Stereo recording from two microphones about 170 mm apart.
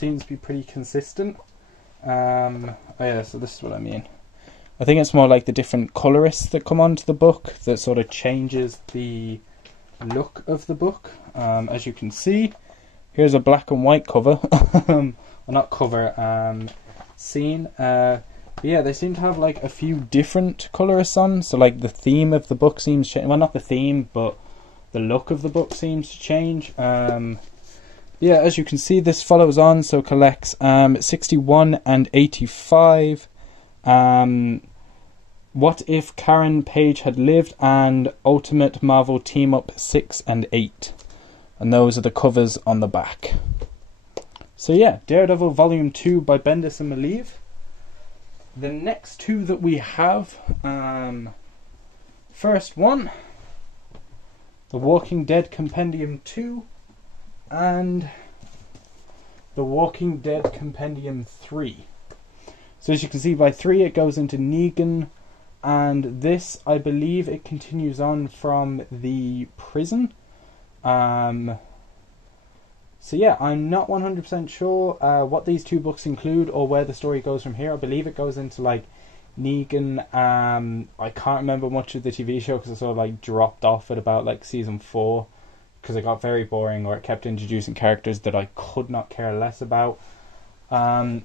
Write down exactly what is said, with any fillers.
seems to be pretty consistent. Um, oh yeah, so this is what I mean. I think it's more like the different colorists that come onto the book that sort of changes the look of the book. Um, as you can see, here's a black and white cover. well, not cover, um, scene. Uh, but yeah, they seem to have like a few different colorists on. So like the theme of the book seems to change. Well, not the theme, but the look of the book seems to change. Um, yeah, as you can see, this follows on. So collects um, sixty-one and eighty-five. Um, What If Karen Page Had Lived, and Ultimate Marvel Team Up six and eight. And those are the covers on the back. So yeah, Daredevil Volume two by Bendis and Malieve. The next two that we have, um, first one, The Walking Dead Compendium two, and The Walking Dead Compendium three. So as you can see, by three it goes into Negan, and this, I believe, it continues on from the prison. Um, so yeah, I'm not one hundred percent sure uh, what these two books include or where the story goes from here. I believe it goes into like Negan. Um, I can't remember much of the T V show because I sort of like dropped off at about like season four because it got very boring, or it kept introducing characters that I could not care less about. Um,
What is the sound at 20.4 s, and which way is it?
Speech, 35° left (ahead or behind).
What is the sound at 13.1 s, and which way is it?
A man's voice, 40° left (ahead or behind).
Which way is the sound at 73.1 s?
45° left (ahead or behind).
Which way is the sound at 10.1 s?
65° left (ahead or behind).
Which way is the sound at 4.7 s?
40° left (ahead or behind).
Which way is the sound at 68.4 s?
45° left (ahead or behind).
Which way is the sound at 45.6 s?
50° left (ahead or behind).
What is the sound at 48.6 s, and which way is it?
Speech, 60° left (ahead or behind).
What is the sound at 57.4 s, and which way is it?
Speech, 65° left (ahead or behind).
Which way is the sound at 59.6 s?
40° left (ahead or behind).